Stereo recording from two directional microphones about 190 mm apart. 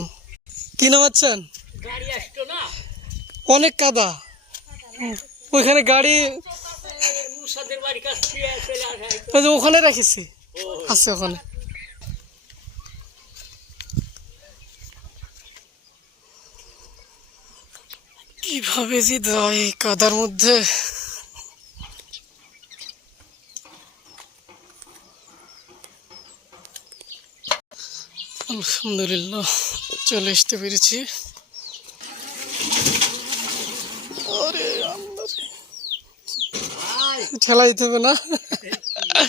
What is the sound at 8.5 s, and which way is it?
Speech, 30° right (ahead or behind).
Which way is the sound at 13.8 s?
60° left (ahead or behind).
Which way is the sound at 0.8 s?
25° right (ahead or behind).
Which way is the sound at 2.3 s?
30° right (ahead or behind).